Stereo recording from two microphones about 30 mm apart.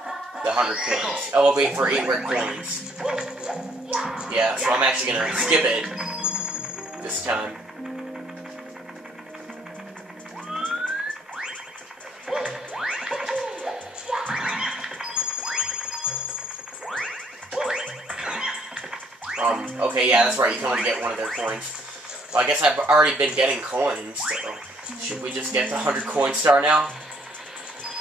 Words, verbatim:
the one hundred coins. Oh, I'll wait for eight red coins. Yeah, so I'm actually gonna skip it this time. Um, okay, yeah, that's right, you can only get one of their coins. Well, I guess I've already been getting coins, so should we just get the one hundred coin star now?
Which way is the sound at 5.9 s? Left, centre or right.
Right.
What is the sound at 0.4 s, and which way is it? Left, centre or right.
Speech, right.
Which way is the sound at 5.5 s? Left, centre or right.
Right.